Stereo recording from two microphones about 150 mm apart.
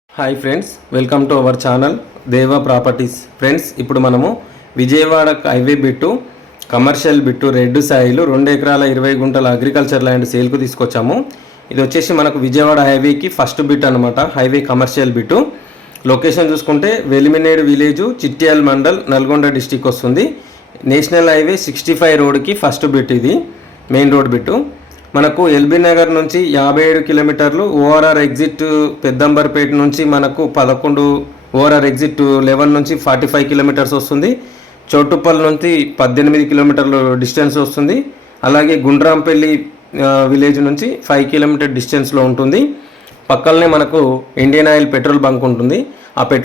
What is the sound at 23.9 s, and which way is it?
A man's voice, 20° left (ahead or behind).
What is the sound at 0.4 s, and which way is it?
Speech, 15° left (ahead or behind).